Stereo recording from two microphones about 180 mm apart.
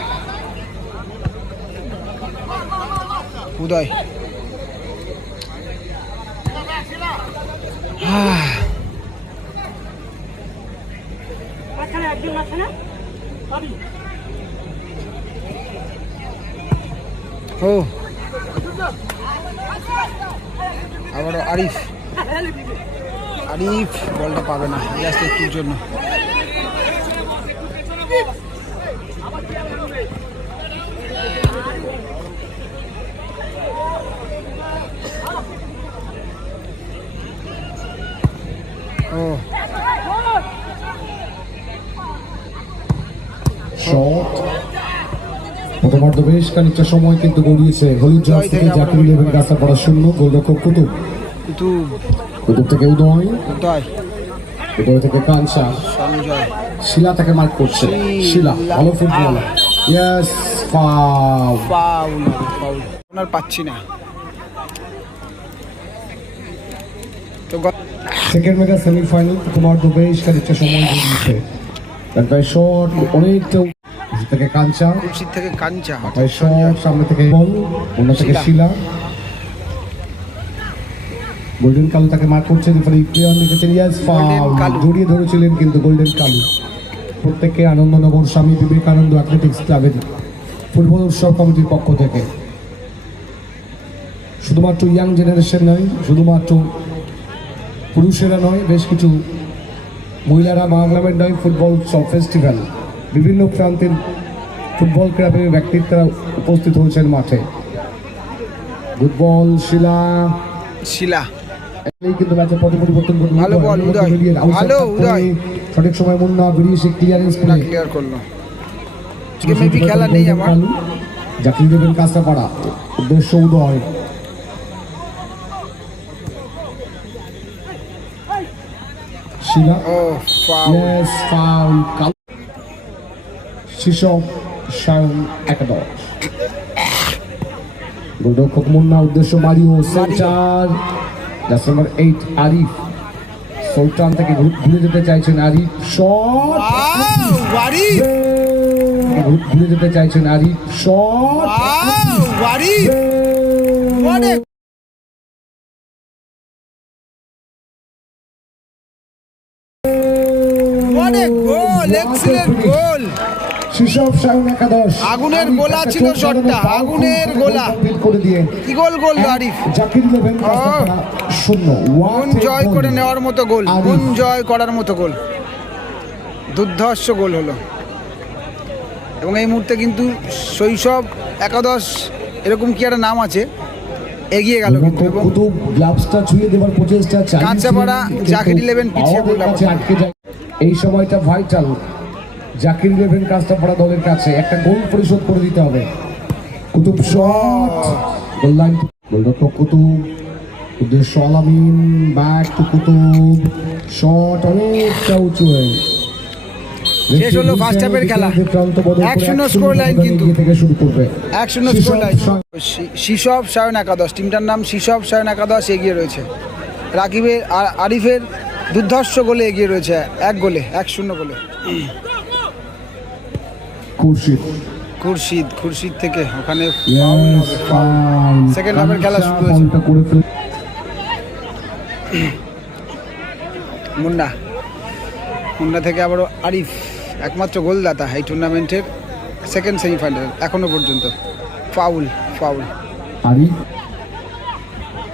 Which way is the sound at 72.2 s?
40° left (ahead or behind).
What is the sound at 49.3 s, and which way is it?
A man's voice, 40° left (ahead or behind).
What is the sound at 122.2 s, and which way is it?
A man's voice, 30° left (ahead or behind).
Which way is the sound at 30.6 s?
70° right (ahead or behind).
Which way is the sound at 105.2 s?
45° left (ahead or behind).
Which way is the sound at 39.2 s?
20° left (ahead or behind).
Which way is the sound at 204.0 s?
40° left (ahead or behind).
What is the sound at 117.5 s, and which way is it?
A man's voice, centre (ahead or behind).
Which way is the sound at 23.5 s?
Centre (ahead or behind).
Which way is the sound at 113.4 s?
5° left (ahead or behind).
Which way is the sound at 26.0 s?
65° right (ahead or behind).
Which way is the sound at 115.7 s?
30° left (ahead or behind).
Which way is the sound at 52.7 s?
25° left (ahead or behind).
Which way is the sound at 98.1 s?
35° left (ahead or behind).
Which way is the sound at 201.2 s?
60° left (ahead or behind).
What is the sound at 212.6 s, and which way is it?
Speech, centre (ahead or behind).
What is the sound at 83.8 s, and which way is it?
A man's voice, 40° left (ahead or behind).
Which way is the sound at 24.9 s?
55° right (ahead or behind).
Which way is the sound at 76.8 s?
40° left (ahead or behind).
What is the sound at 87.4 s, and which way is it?
A man's voice, 40° left (ahead or behind).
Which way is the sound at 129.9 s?
Centre (ahead or behind).